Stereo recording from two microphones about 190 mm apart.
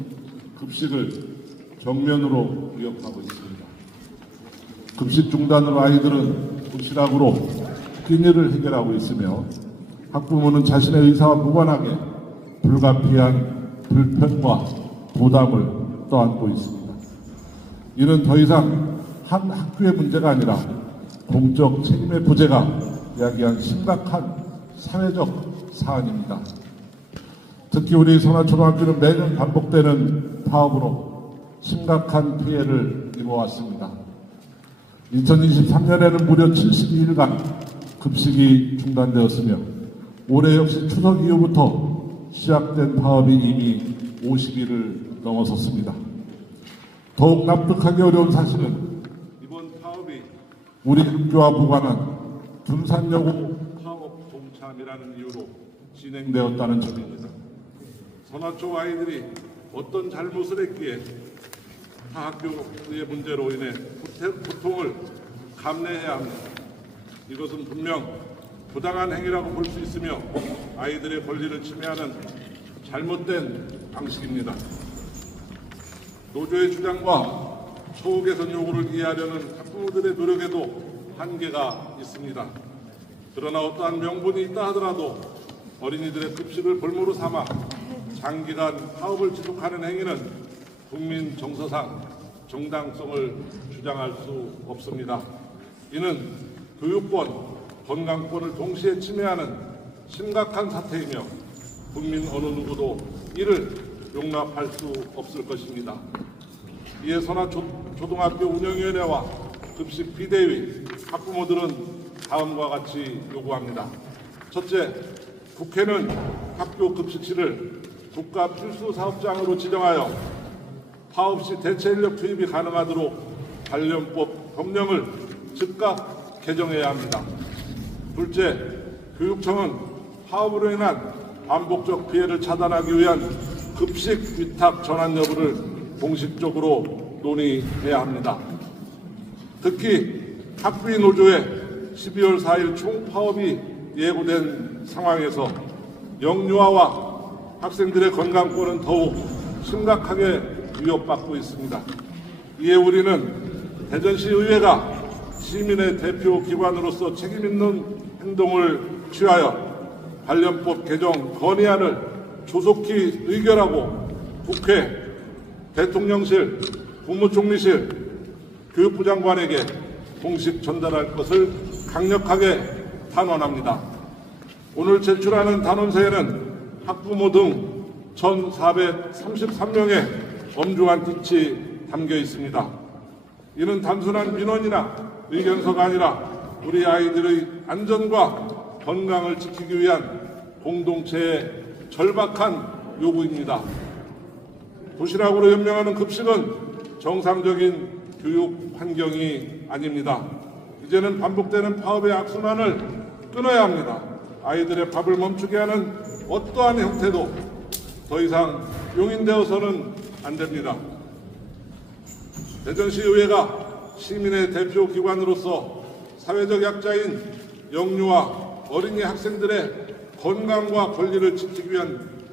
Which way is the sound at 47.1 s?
15° left (ahead or behind).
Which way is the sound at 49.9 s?
Centre (ahead or behind).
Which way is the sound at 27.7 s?
15° left (ahead or behind).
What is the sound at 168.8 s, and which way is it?
A man's voice, centre (ahead or behind).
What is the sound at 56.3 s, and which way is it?
A man's voice, 15° left (ahead or behind).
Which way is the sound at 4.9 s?
15° left (ahead or behind).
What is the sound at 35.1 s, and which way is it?
A man's voice, 15° left (ahead or behind).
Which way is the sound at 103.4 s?
Centre (ahead or behind).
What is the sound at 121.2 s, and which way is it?
A man's voice, 5° right (ahead or behind).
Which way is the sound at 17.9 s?
15° left (ahead or behind).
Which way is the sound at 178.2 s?
Centre (ahead or behind).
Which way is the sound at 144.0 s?
Centre (ahead or behind).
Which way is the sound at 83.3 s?
Centre (ahead or behind).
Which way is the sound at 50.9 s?
15° left (ahead or behind).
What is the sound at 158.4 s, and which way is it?
A man's voice, centre (ahead or behind).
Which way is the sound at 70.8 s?
Centre (ahead or behind).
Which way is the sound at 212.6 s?
Centre (ahead or behind).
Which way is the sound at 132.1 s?
Centre (ahead or behind).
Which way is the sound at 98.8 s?
5° right (ahead or behind).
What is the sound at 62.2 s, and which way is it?
A man's voice, centre (ahead or behind).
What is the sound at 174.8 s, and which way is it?
A man's voice, centre (ahead or behind).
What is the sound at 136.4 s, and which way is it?
A man's voice, 5° right (ahead or behind).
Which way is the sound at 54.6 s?
Centre (ahead or behind).